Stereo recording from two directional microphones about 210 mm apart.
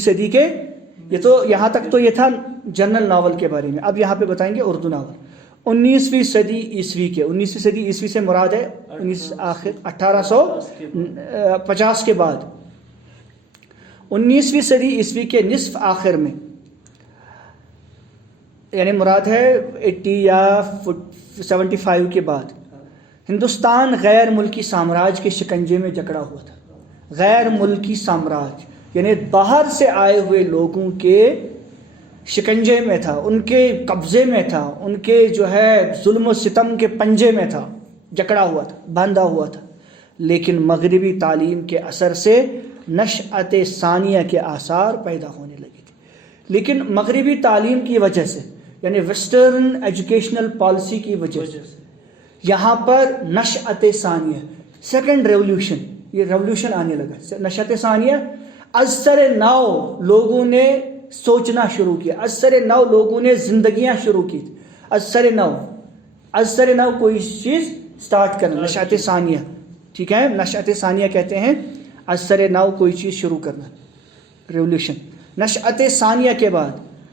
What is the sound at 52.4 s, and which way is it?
A man's voice, 20° right (ahead or behind).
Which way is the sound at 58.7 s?
20° right (ahead or behind).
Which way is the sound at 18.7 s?
15° right (ahead or behind).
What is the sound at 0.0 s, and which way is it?
A man's voice, 15° right (ahead or behind).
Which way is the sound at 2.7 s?
20° right (ahead or behind).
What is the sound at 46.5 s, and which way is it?
A man's voice, 20° right (ahead or behind).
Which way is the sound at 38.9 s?
15° right (ahead or behind).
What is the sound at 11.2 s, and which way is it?
A man's voice, 15° right (ahead or behind).